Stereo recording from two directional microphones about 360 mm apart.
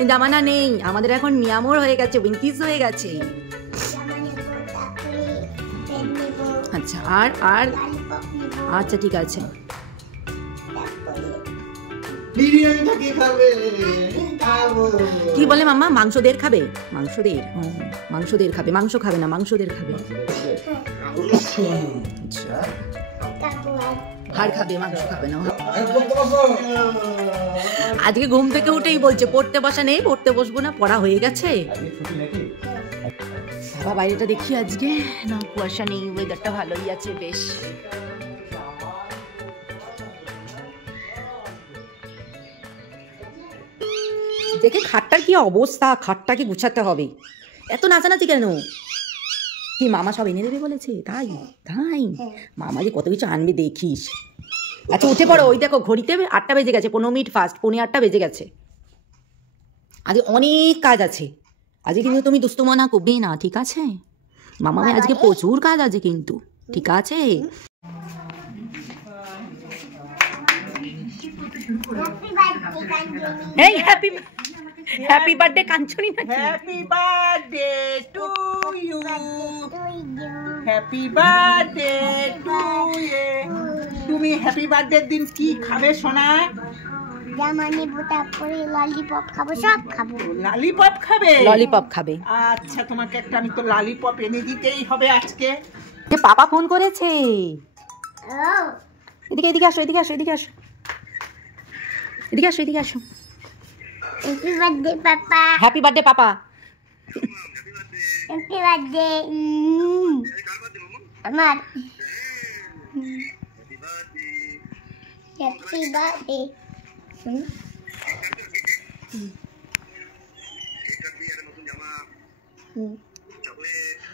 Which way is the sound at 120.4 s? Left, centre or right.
Centre.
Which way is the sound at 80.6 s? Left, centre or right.
Centre.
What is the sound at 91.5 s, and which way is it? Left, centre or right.
A child's voice, centre.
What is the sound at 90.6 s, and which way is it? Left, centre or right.
A woman's voice, centre.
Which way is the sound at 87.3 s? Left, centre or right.
Centre.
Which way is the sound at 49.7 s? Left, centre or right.
Centre.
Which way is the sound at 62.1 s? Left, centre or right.
Centre.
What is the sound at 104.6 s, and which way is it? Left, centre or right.
Speech, centre.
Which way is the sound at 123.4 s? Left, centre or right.
Centre.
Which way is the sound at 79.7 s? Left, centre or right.
Centre.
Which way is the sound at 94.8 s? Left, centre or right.
Centre.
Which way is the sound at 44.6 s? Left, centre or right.
Centre.